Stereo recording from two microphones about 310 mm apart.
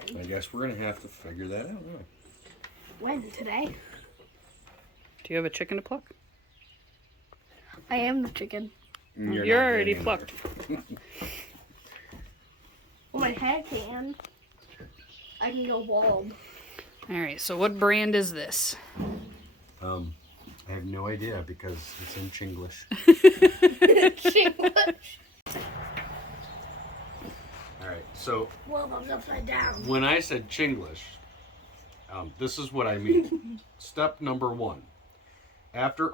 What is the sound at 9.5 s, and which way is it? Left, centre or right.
Speech, centre.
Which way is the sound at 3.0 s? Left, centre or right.
Right.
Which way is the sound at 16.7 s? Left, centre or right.
Centre.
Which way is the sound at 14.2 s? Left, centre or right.
Left.